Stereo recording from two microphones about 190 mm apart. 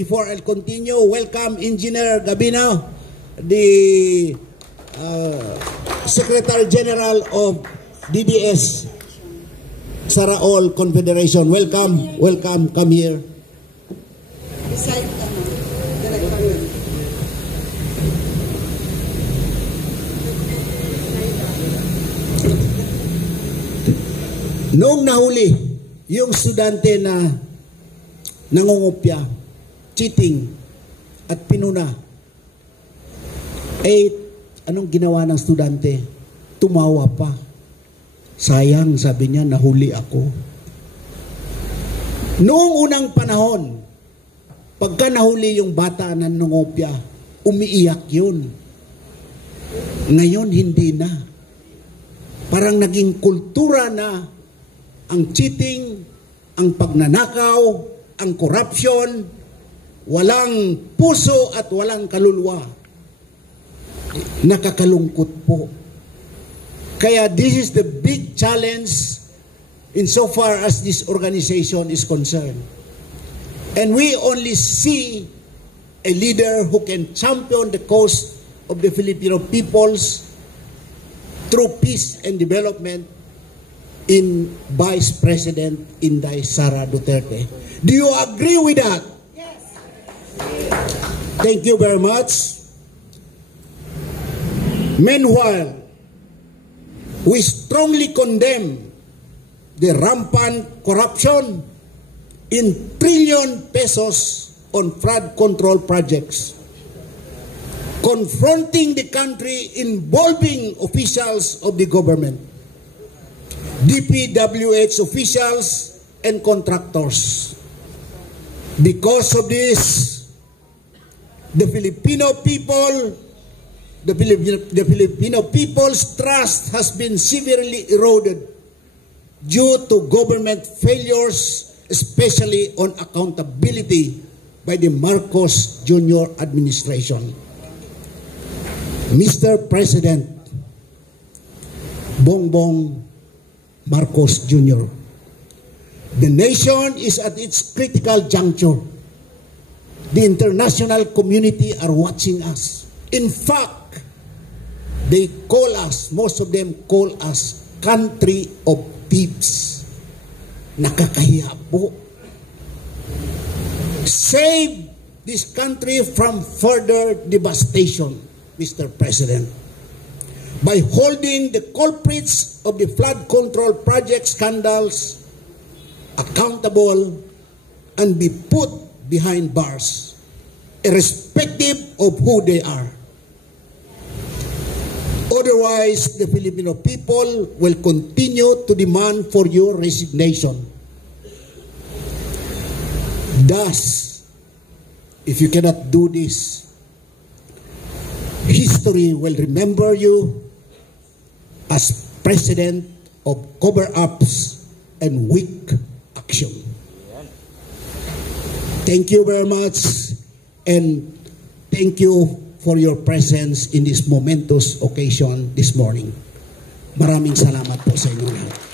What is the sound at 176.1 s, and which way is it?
A man's voice, 55° left (ahead or behind).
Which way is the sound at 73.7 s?
55° left (ahead or behind).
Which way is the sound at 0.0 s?
50° left (ahead or behind).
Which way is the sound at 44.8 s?
55° left (ahead or behind).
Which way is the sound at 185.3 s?
55° left (ahead or behind).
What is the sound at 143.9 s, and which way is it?
A man's voice, 55° left (ahead or behind).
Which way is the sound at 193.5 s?
55° left (ahead or behind).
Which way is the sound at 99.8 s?
55° left (ahead or behind).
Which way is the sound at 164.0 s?
55° left (ahead or behind).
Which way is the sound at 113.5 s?
55° left (ahead or behind).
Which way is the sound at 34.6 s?
55° left (ahead or behind).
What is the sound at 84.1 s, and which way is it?
A man's voice, 50° left (ahead or behind).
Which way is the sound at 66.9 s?
55° left (ahead or behind).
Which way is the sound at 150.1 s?
55° left (ahead or behind).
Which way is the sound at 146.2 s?
55° left (ahead or behind).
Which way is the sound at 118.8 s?
55° left (ahead or behind).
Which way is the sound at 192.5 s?
55° left (ahead or behind).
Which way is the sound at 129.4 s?
55° left (ahead or behind).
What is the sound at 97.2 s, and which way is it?
A man's voice, 55° left (ahead or behind).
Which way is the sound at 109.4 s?
55° left (ahead or behind).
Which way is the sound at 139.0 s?
55° left (ahead or behind).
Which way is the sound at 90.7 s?
55° left (ahead or behind).